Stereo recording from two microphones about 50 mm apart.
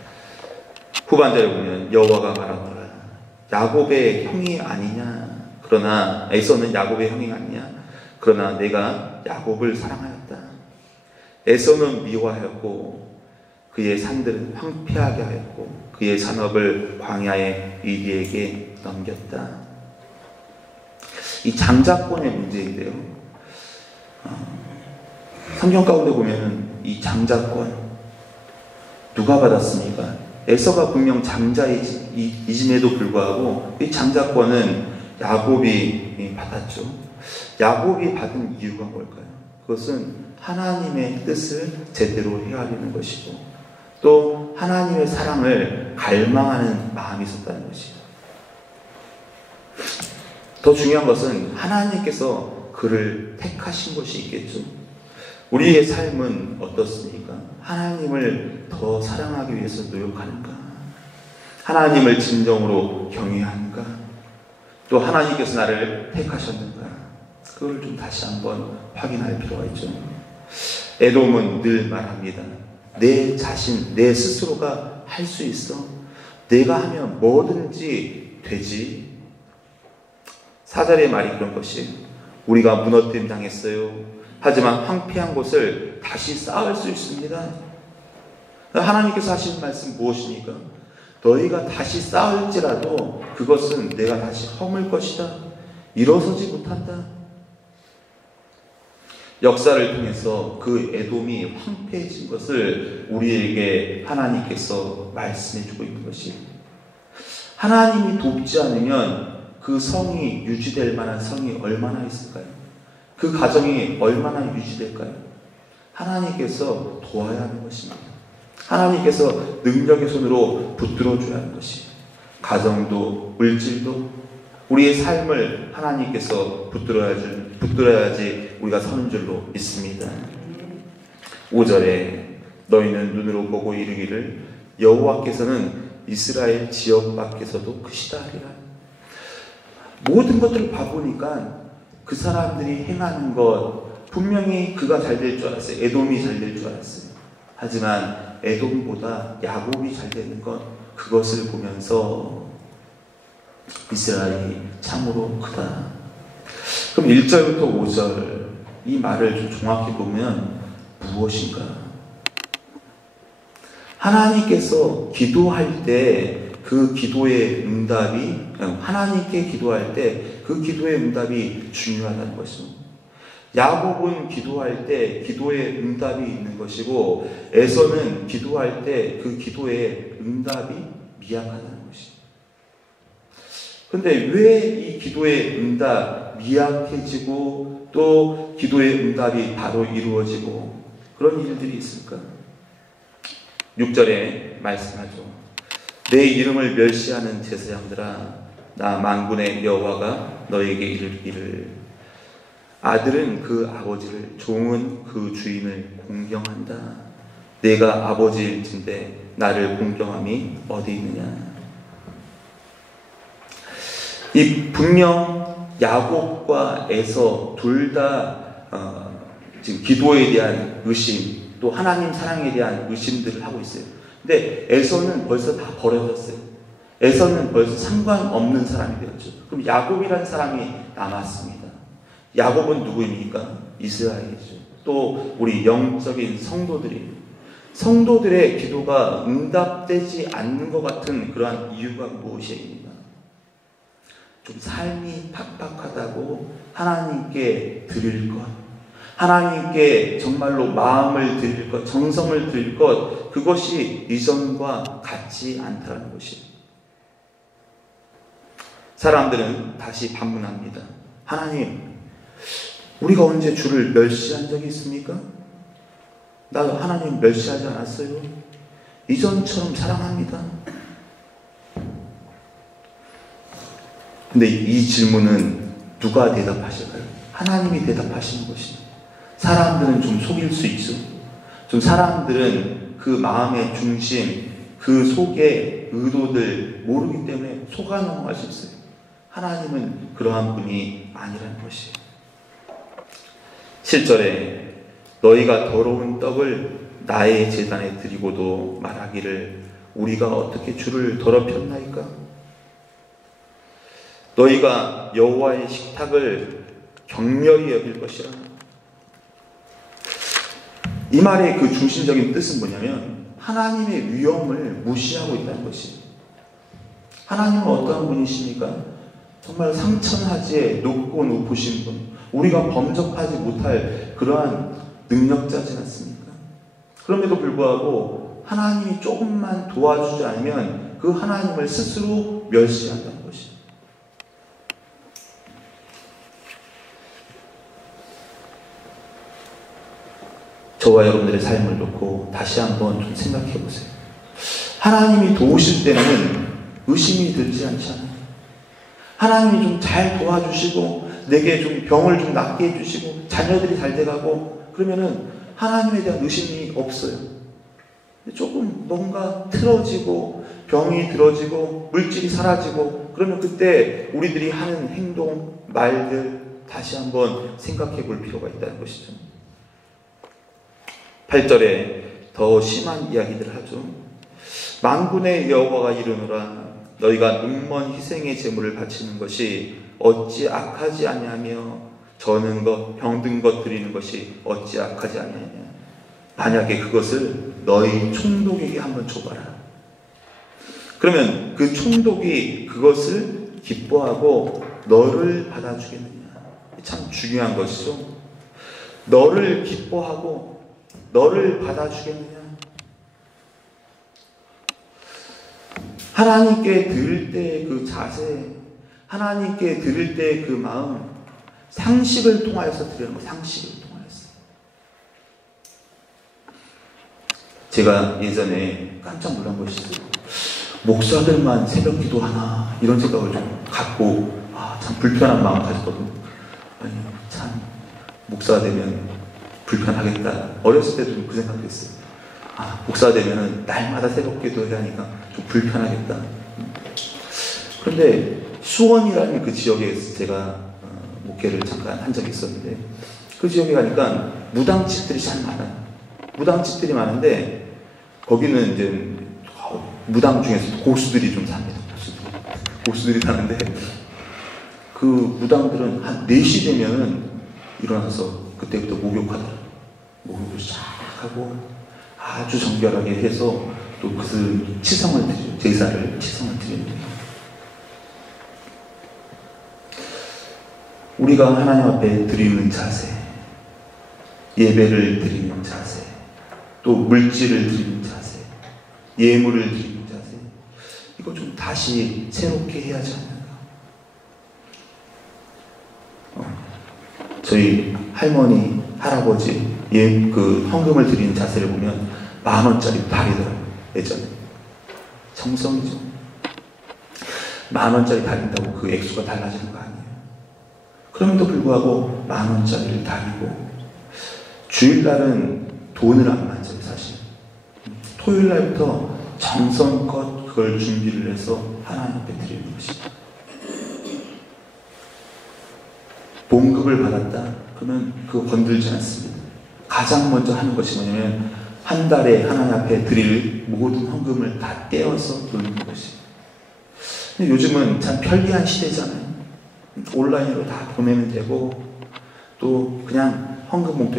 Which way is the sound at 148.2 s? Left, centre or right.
Centre.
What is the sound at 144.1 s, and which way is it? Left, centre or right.
A man's voice, centre.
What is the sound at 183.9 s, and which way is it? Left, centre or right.
A man's voice, right.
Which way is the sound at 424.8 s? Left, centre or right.
Centre.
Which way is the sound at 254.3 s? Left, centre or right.
Centre.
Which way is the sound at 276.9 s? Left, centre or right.
Centre.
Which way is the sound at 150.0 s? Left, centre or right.
Centre.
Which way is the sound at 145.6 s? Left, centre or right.
Centre.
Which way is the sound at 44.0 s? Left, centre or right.
Centre.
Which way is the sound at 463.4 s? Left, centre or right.
Centre.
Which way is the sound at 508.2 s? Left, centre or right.
Centre.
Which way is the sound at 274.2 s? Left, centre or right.
Centre.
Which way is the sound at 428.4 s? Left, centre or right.
Centre.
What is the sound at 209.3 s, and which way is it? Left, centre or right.
A man's voice, centre.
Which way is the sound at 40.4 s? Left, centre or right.
Centre.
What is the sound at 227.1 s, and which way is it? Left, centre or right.
A man's voice, centre.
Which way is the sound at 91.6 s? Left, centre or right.
Centre.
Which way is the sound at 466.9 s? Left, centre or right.
Centre.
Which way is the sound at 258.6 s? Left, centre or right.
Centre.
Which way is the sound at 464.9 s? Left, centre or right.
Centre.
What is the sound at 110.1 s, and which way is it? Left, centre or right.
A man's voice, centre.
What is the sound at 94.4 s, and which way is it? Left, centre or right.
A man's voice, centre.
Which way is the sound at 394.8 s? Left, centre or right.
Centre.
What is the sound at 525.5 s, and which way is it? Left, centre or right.
Speech, centre.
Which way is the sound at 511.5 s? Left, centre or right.
Centre.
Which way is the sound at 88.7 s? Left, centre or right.
Centre.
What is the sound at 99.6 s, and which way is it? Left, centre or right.
A man's voice, centre.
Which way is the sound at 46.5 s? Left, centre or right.
Centre.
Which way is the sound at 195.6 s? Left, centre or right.
Right.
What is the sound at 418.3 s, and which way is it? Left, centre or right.
A man's voice, centre.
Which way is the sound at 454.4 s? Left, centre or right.
Centre.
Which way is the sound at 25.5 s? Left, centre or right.
Centre.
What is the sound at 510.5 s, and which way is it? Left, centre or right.
A man's voice, centre.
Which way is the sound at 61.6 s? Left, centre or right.
Centre.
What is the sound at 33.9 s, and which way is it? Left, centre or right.
A man's voice, centre.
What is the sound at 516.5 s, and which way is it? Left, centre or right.
A man's voice, centre.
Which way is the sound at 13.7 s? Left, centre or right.
Centre.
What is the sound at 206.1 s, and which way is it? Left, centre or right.
A man's voice, centre.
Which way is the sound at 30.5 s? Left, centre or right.
Centre.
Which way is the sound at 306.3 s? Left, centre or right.
Centre.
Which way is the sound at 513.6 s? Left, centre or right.
Left.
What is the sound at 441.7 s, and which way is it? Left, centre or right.
A man's voice, centre.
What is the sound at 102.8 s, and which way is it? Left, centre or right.
A man's voice, centre.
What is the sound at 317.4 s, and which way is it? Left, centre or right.
A man's voice, centre.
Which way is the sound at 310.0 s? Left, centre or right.
Right.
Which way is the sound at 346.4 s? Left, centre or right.
Centre.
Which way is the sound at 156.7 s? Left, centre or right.
Centre.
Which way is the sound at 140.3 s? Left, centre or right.
Centre.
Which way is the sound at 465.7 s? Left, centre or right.
Centre.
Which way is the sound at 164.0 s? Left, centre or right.
Centre.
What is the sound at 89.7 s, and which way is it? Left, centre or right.
A man's voice, centre.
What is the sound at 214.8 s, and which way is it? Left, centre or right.
A man's voice, centre.